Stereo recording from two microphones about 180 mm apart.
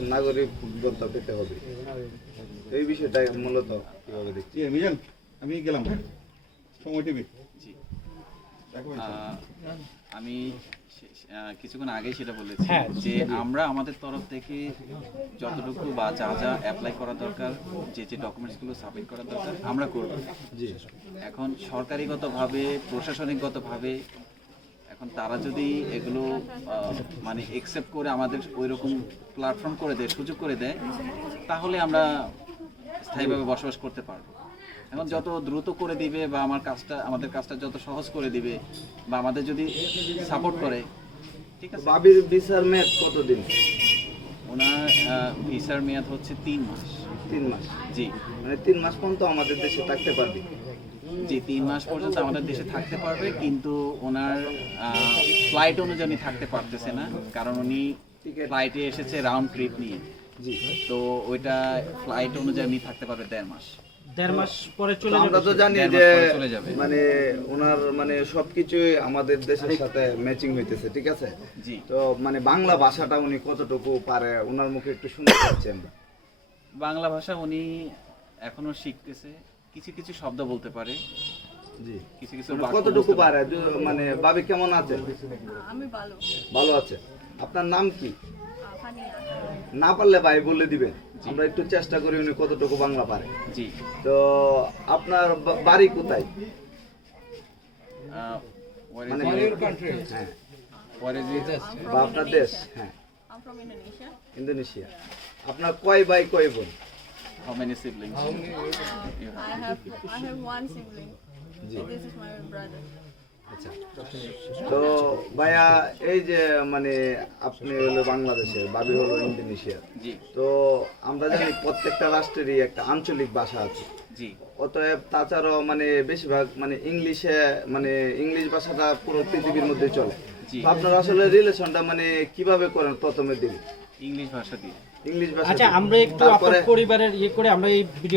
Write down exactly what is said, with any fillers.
নাগরিকত্ব পেতে হবে, এই বিষয়টা মূলত কিভাবে দেখছি। মিজান আমি গেলাম সময় টিভি। আমি কিছুক্ষণ আগেই সেটা বলেছি যে আমরা আমাদের তরফ থেকে যতটুকু বা যা যা অ্যাপ্লাই করা দরকার, যে যে ডকুমেন্টসগুলো সাবমিট করা দরকার আমরা করব। এখন সরকারিগতভাবে প্রশাসনিকগতভাবে এখন তারা যদি এগুলো মানে একসেপ্ট করে আমাদের ওই রকম প্ল্যাটফর্ম করে দেয়, সুযোগ করে দেয়, তাহলে আমরা স্থায়ীভাবে বসবাস করতে পারবো। এখন যত দ্রুত করে দিবে বা আমার কাজটা আমাদের কাজটা যত সহজ করে দিবে বা আমাদের যদি সাপোর্ট করে, ঠিক আছে। বাবির ভিসার মেয়াদ কতদিন? ওনার ভিসার মেয়াদ হচ্ছে তিন মাস। তিন মাস জি, মানে তিন মাস পর্যন্ত আমাদের দেশে থাকতে পারবে। জি, তিন মাস পর্যন্ত আমাদের দেশে থাকতে পারবে, কিন্তু ওনার ফ্লাইট অনুযায়ী থাকতে পারতেছে না, কারণ উনি ফ্লাইটে এসেছে রাউন্ড ট্রিপ নিয়ে। জি, তো ওইটা ফ্লাইট অনুযায়ী উনি থাকতে পারবে দেড় মাস। দেড় মাস পরে চলে যাবে। আমরা তো জানি যে মানে ওনার মানে সবকিছুই আমাদের দেশের সাথে ম্যাচিং হইতেছে, ঠিক আছে। জি, তো মানে বাংলা ভাষাটা উনি কতটুকু পারে ওনার মুখে একটু শুনতে পাচ্ছি আমরা। বাংলা ভাষা উনি এখনো শিখতেছে, কিছু কিছু শব্দ বলতে পারে। জি, কিছু কিছু কতটুকু পারে মানে। ভাবি কেমন আছে? আমি ভালো। ভালো আছে। আপনার নাম কি? ফানিয়া। না পারলে ভাই বলে দিবেন, আমরা একটু চেষ্টা করি উনি কতটুকু বাংলা পারে। জি, তো আপনার বাড়ি কোথায়? মানে ইউর কান্ট্রি? হ্যাঁ, হোয়ার ইজ ইট? বা আপনার দেশ? হ্যাঁ, I am from Indonesia. Indonesia. আপনার কয় ভাই কয় বোন? How many siblings? How many? I have I have one sibling. This is my brother. আচ্ছা, তো ভাইয়া এই যে মানে আপনি হলো বাংলাদেশের, ভাবি হলো ইন্দোনেশিয়া। জি, তো আমরা জানি প্রত্যেকটা রাষ্ট্রেরই একটা আঞ্চলিক ভাষা আছে। জি, অতএব তাছাড়াও মানে বেশিরভাগ মানে ইংলিশে মানে ইংলিশ ভাষাটা পুরো পৃথিবীর মধ্যে চলে। আপনারা আসলে রিলেশনটা মানে কিভাবে করেন প্রথমের দিকে? ইংলিশ ভাষা দিয়ে। ইংলিশ ভাষা। আচ্ছা, আমরা একটু আপনার পরিবারের ইয়ে করে আমরা এই ভিডিও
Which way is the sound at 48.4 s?
55° left (ahead or behind).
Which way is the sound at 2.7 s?
60° left (ahead or behind).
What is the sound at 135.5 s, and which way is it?
Speech, 40° left (ahead or behind).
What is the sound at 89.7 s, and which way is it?
Speech, 55° left (ahead or behind).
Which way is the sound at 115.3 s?
60° left (ahead or behind).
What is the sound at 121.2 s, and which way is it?
A man's voice, 60° left (ahead or behind).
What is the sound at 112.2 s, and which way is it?
Speech, 15° left (ahead or behind).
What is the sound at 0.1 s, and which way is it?
Speech, 55° left (ahead or behind).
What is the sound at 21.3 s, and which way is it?
Speech, centre (ahead or behind).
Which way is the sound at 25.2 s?
Centre (ahead or behind).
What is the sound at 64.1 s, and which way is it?
Speech, 30° left (ahead or behind).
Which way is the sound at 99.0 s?
60° left (ahead or behind).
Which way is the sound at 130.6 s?
55° left (ahead or behind).